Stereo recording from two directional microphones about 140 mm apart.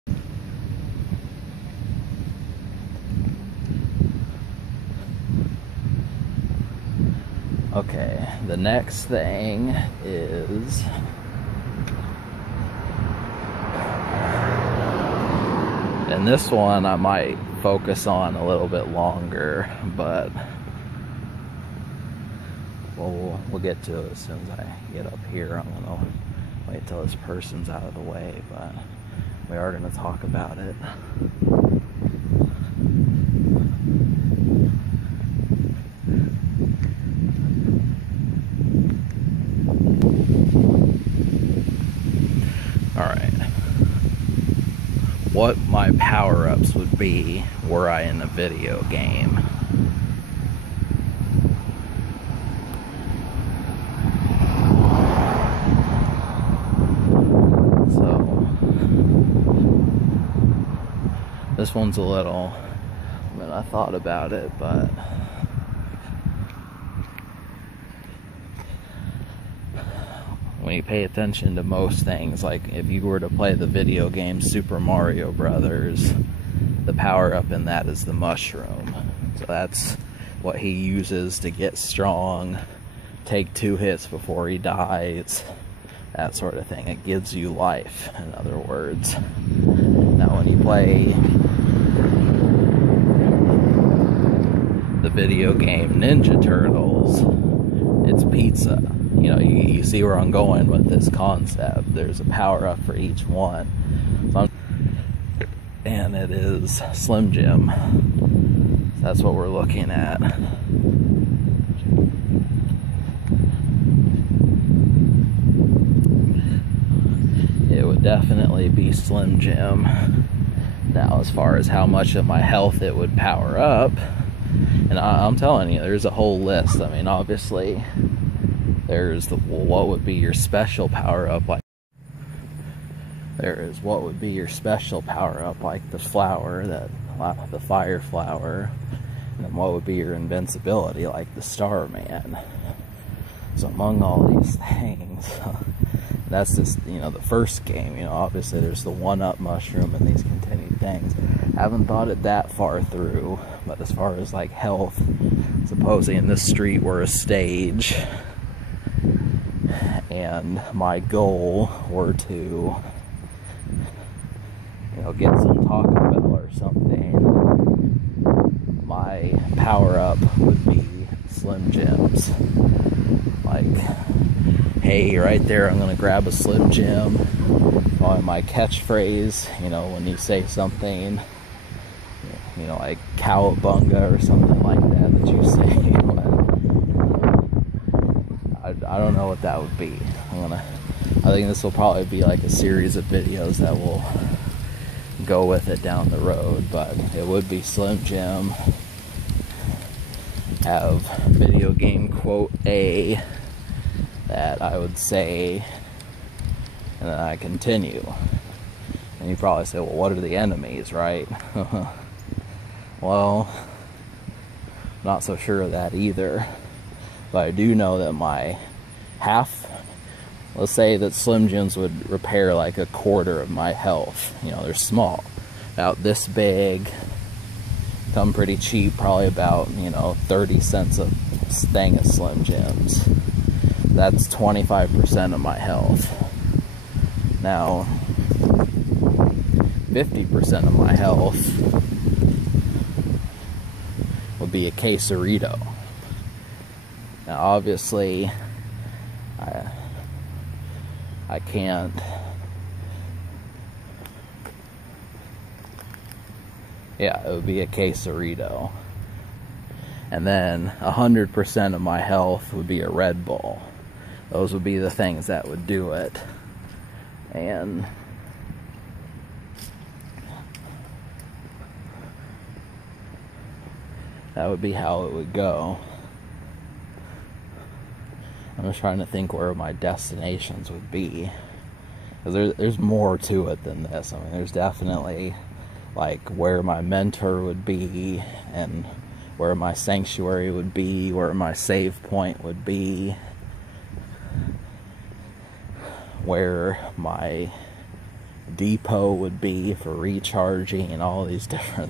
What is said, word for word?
Okay, the next thing is and this one I might focus on a little bit longer, but we'll, we'll get to it as soon as I get up here. I'm gonna wait till this person's out of the way, but we are gonna talk about it. Alright, what my power-ups would be were I in a video game. So, this one's a little, I mean, I thought about it, but when you pay attention to most things, like if you were to play the video game Super Mario Brothers, the power-up in that is the mushroom. So that's what he uses to get strong, take two hits before he dies, that sort of thing. It gives you life, in other words. Now when you play the video game Ninja Turtles, it's pizza. You know, you, you see where I'm going with this concept. There's a power-up for each one. And it is Slim Jim. That's what we're looking at. It would definitely be Slim Jim. Now, as far as how much of my health it would power up, and I, I'm telling you, there's a whole list. I mean, obviously, there's the, well, what would be your special power-up, like there is what would be your special power-up, like the flower, that the fire flower, and then what would be your invincibility, like the Starman. So among all these things, that's just, you know, the first game. You know, obviously there's the one-up mushroom and these continued things. I haven't thought it that far through, but as far as like health, supposing in this street were a stage, and my goal were to you know, get some Taco Bell or something. My power-up would be Slim Jims. Like, hey, right there, I'm gonna grab a Slim Jim. Or my catchphrase, you know, when you say something, you know, like cowabunga or something like that that you say. I, I don't know what that would be. I'm gonna, I think this will probably be like a series of videos that will go with it down the road, but it would be Slim Jim. Have video game quote A that I would say, and then I continue. And you probably say, well, what are the enemies, right? Well, not so sure of that either. But I do know that my half, let's say that Slim Jims would repair like a quarter of my health. You know, they're small, about this big, come pretty cheap, probably about, you know, thirty cents a thing of Slim Jims. That's twenty-five percent of my health. Now, fifty percent of my health would be a quesarito. Now, obviously, I, I can't, yeah, it would be a quesarito. And then one hundred percent of my health would be a Red Bull. Those would be the things that would do it. And that would be how it would go. I'm just trying to think where my destinations would be. Because there, there's more to it than this. I mean, there's definitely like where my mentor would be, and where my sanctuary would be, where my save point would be, where my depot would be for recharging, and all these different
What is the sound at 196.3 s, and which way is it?
Speech, 35° left (ahead or behind).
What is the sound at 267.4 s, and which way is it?
Speech, 20° left (ahead or behind).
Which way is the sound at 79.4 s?
15° left (ahead or behind).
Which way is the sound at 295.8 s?
35° left (ahead or behind).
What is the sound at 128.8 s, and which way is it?
Speech, 25° left (ahead or behind).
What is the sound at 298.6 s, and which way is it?
Speech, 30° left (ahead or behind).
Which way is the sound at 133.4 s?
25° left (ahead or behind).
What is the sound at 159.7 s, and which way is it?
Speech, 30° left (ahead or behind).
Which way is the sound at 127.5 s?
15° left (ahead or behind).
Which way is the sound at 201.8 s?
15° left (ahead or behind).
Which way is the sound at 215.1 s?
30° left (ahead or behind).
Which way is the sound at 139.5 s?
35° left (ahead or behind).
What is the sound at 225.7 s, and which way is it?
Speech, 5° left (ahead or behind).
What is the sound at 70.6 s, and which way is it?
Speech, 25° left (ahead or behind).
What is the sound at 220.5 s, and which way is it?
Speech, 30° left (ahead or behind).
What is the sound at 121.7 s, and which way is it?
Speech, 30° left (ahead or behind).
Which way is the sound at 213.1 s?
35° left (ahead or behind).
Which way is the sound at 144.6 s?
35° left (ahead or behind).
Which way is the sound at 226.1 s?
20° left (ahead or behind).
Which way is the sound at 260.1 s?
15° left (ahead or behind).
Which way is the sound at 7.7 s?
30° left (ahead or behind).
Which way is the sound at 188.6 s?
35° left (ahead or behind).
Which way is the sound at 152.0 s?
35° left (ahead or behind).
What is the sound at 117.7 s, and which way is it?
Speech, 25° left (ahead or behind).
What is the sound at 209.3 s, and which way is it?
Speech, 40° left (ahead or behind).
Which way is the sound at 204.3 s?
30° left (ahead or behind).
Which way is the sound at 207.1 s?
30° left (ahead or behind).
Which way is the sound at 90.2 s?
30° left (ahead or behind).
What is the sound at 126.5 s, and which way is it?
Speech, 30° left (ahead or behind).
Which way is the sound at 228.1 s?
35° left (ahead or behind).